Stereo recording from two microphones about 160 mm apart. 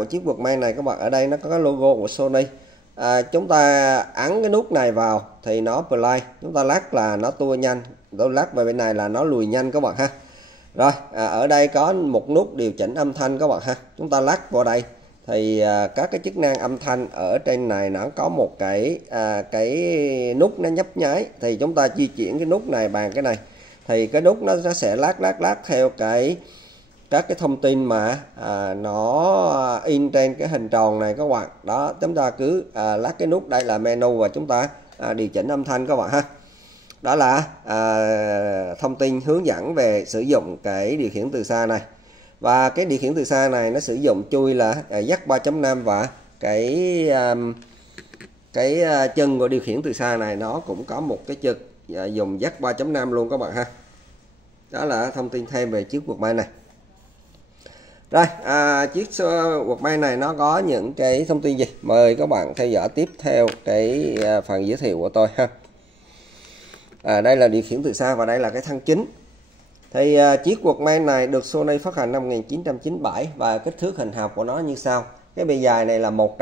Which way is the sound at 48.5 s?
25° right (ahead or behind).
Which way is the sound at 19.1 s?
30° right (ahead or behind).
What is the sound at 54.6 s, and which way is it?
A man's voice, 15° right (ahead or behind).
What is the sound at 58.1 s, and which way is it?
Speech, 20° right (ahead or behind).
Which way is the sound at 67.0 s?
35° right (ahead or behind).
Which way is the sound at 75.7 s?
45° right (ahead or behind).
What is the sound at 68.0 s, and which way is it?
Speech, 20° right (ahead or behind).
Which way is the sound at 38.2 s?
20° right (ahead or behind).